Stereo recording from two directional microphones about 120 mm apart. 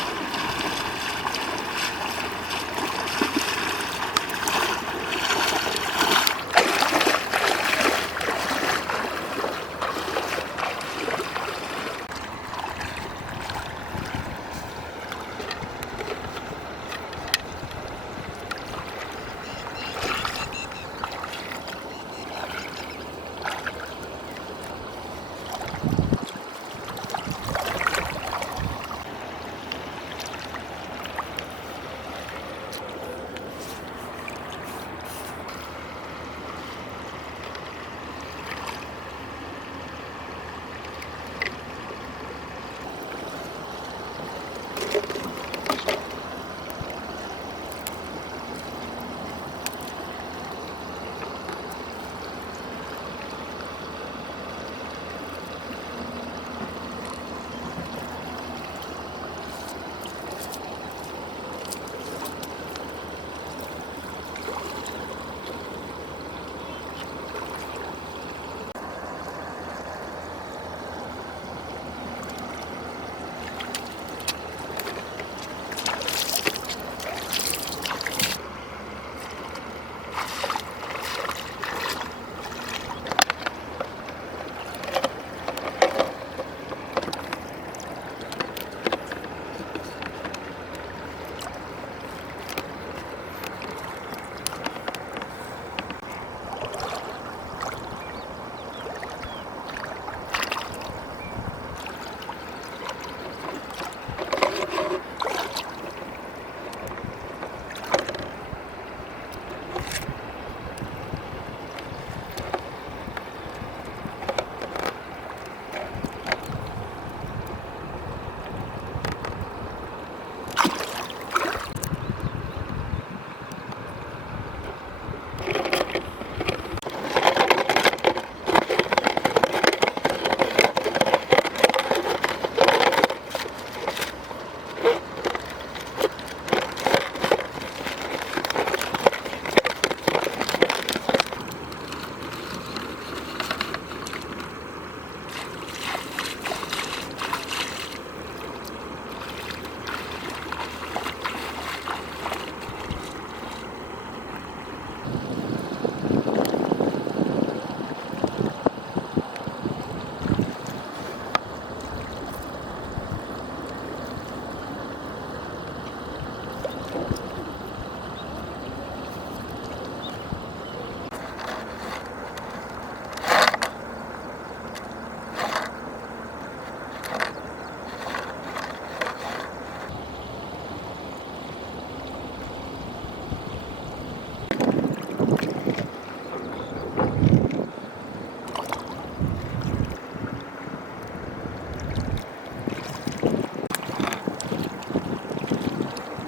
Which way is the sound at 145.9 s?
Centre (ahead or behind).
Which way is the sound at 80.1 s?
Centre (ahead or behind).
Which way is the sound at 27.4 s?
25° right (ahead or behind).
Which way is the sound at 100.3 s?
10° right (ahead or behind).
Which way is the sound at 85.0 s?
5° right (ahead or behind).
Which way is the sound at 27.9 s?
15° right (ahead or behind).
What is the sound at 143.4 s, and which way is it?
Bird, centre (ahead or behind).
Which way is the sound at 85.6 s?
5° right (ahead or behind).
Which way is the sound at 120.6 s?
Centre (ahead or behind).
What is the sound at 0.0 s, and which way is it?
Boat, centre (ahead or behind).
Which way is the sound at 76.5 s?
5° left (ahead or behind).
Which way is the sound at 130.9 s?
15° right (ahead or behind).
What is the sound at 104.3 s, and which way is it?
Sewing machine, 10° right (ahead or behind).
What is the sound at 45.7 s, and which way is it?
Boat, 5° left (ahead or behind).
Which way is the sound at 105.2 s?
Centre (ahead or behind).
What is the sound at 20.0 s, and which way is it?
Boat, centre (ahead or behind).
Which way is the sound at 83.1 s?
5° right (ahead or behind).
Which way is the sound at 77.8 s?
Centre (ahead or behind).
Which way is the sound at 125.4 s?
10° right (ahead or behind).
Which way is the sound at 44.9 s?
30° right (ahead or behind).